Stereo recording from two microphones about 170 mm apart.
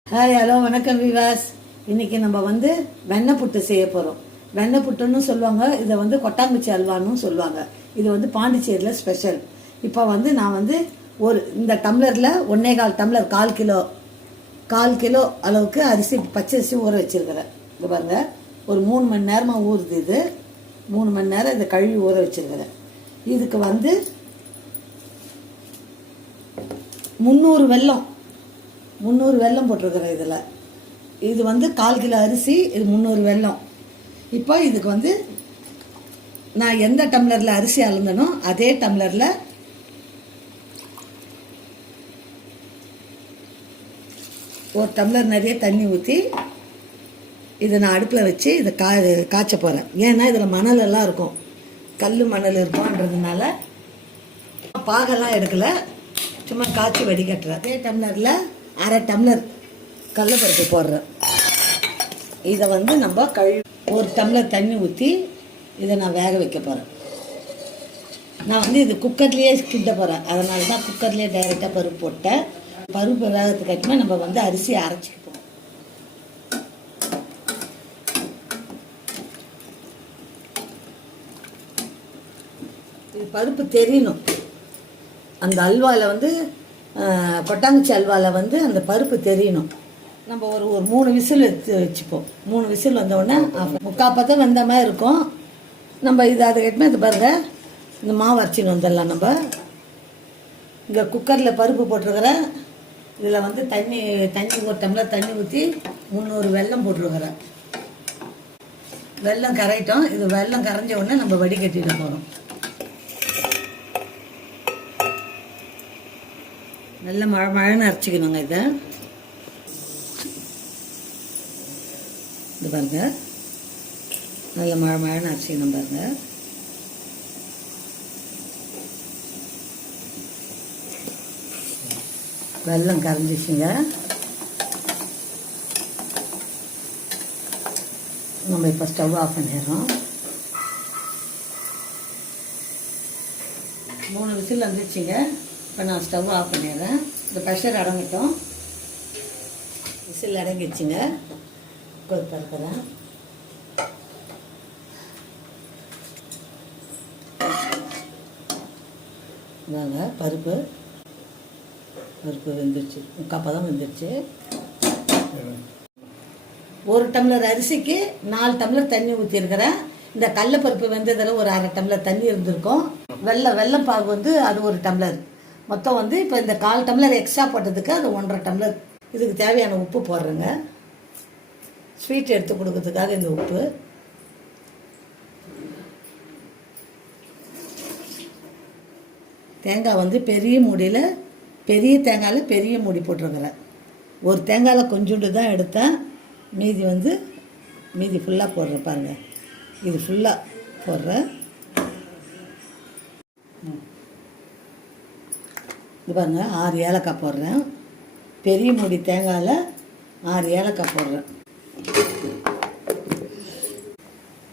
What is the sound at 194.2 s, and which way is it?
Speech, 65° right (ahead or behind).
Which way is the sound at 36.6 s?
60° right (ahead or behind).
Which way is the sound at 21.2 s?
25° right (ahead or behind).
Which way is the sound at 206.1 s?
35° right (ahead or behind).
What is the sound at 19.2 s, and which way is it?
A woman's voice, 25° right (ahead or behind).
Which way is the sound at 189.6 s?
70° right (ahead or behind).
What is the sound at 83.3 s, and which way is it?
A woman's voice, 35° right (ahead or behind).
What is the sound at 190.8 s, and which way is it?
A woman's voice, 70° right (ahead or behind).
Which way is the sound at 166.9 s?
35° right (ahead or behind).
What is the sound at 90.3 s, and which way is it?
A woman's voice, 40° right (ahead or behind).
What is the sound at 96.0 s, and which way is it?
A woman's voice, 25° right (ahead or behind).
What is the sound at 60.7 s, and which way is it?
Speech, 50° right (ahead or behind).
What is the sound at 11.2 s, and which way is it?
A man's voice, 35° right (ahead or behind).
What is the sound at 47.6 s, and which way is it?
Owl, 70° right (ahead or behind).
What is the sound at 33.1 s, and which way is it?
A woman's voice, 75° right (ahead or behind).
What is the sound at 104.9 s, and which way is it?
A woman's voice, 55° right (ahead or behind).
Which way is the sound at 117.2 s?
90° right.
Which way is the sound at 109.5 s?
65° right (ahead or behind).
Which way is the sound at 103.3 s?
40° right (ahead or behind).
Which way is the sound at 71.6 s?
40° right (ahead or behind).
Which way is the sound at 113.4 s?
Centre (ahead or behind).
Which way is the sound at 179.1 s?
40° right (ahead or behind).